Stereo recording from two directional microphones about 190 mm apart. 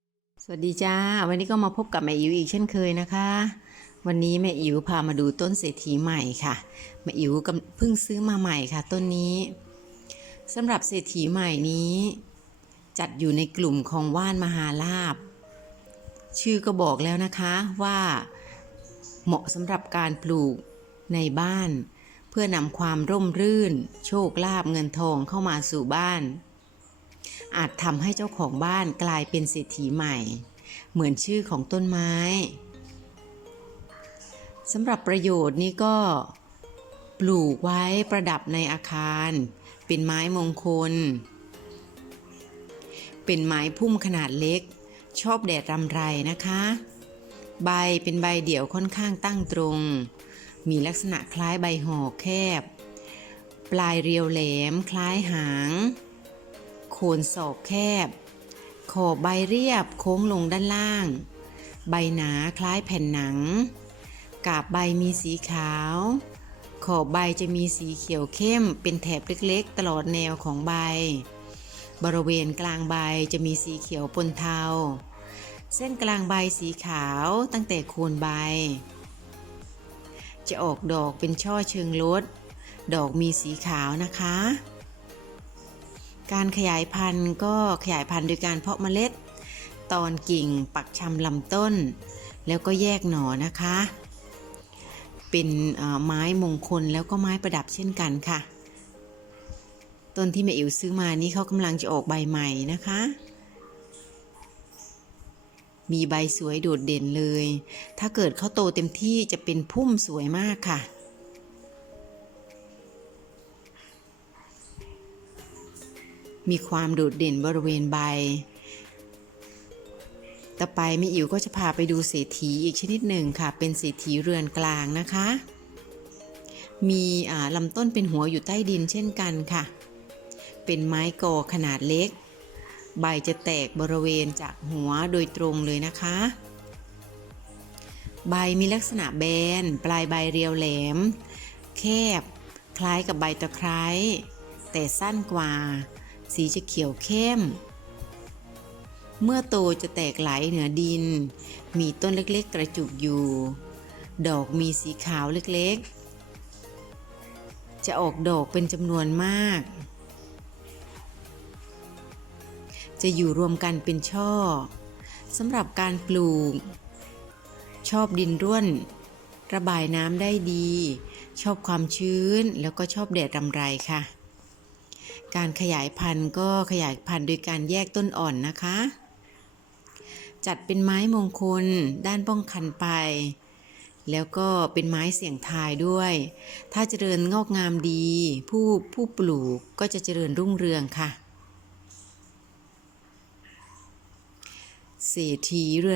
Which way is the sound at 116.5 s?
15° right (ahead or behind).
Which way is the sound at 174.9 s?
15° right (ahead or behind).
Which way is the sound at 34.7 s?
15° right (ahead or behind).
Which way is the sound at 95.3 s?
10° right (ahead or behind).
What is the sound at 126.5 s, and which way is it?
Speech, 15° right (ahead or behind).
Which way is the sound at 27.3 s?
15° right (ahead or behind).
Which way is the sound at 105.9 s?
10° right (ahead or behind).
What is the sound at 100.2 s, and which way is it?
Speech, 10° right (ahead or behind).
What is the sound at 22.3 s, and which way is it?
Speech, 15° right (ahead or behind).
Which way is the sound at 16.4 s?
10° right (ahead or behind).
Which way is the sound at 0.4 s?
20° right (ahead or behind).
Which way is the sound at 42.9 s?
15° right (ahead or behind).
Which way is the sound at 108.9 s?
10° right (ahead or behind).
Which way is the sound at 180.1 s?
15° right (ahead or behind).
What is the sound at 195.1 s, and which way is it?
Speech, 15° right (ahead or behind).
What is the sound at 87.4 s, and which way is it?
Speech, 10° right (ahead or behind).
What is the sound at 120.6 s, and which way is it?
Speech, 15° right (ahead or behind).